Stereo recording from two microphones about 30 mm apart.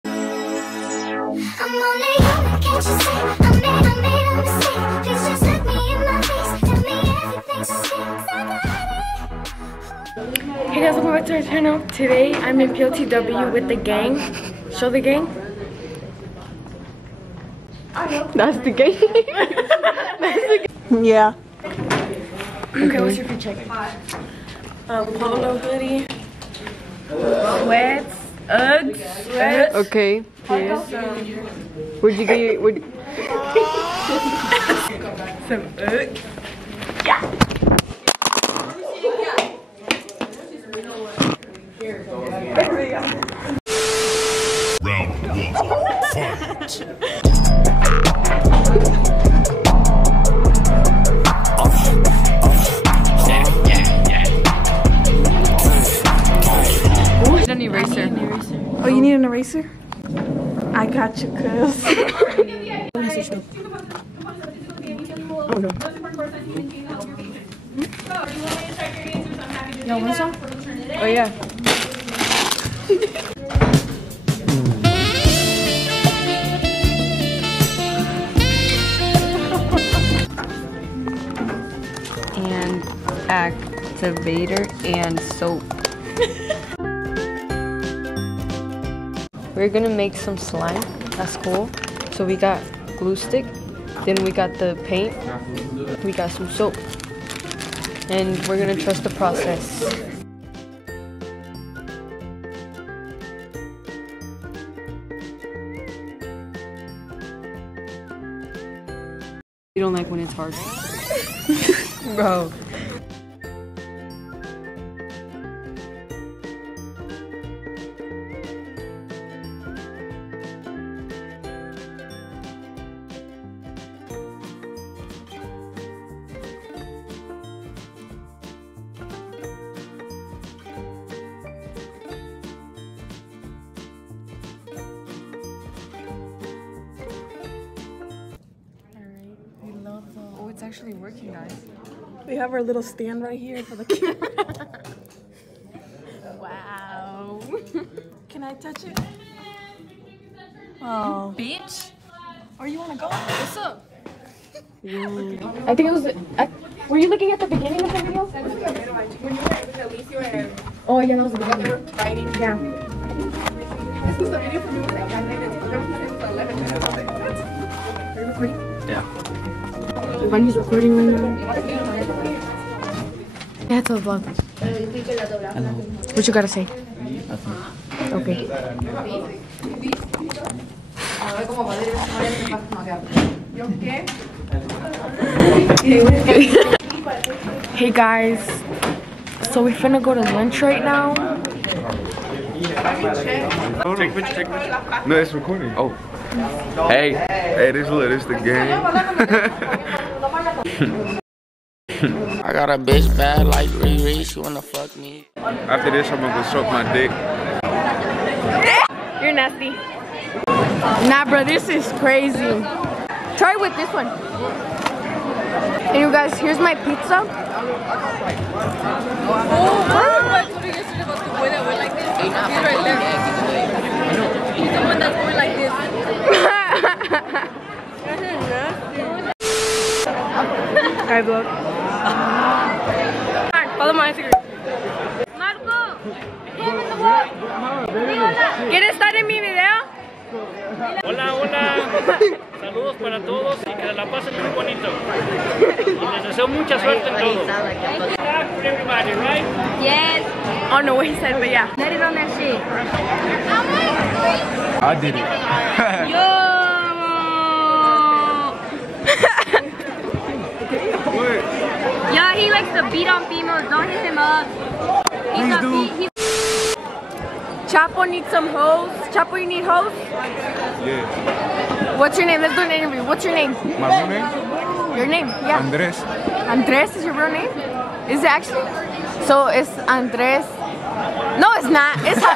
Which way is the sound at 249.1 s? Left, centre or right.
Centre.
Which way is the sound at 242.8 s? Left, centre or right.
Centre.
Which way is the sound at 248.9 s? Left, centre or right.
Centre.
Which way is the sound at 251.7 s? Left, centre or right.
Right.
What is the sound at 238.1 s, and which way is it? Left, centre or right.
Chatter, centre.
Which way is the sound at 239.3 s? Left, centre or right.
Right.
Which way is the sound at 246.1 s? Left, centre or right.
Centre.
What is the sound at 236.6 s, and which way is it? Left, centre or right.
Chatter, right.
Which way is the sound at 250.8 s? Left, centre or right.
Centre.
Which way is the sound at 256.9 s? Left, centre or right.
Right.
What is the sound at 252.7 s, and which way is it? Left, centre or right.
Speech, centre.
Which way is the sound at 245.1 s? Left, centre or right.
Centre.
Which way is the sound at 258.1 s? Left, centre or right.
Centre.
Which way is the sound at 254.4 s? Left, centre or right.
Right.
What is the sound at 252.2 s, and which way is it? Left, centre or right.
Speech, right.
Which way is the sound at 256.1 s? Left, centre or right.
Right.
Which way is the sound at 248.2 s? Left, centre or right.
Left.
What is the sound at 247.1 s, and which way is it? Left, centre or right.
Speech, centre.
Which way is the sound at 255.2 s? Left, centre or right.
Centre.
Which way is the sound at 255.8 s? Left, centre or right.
Right.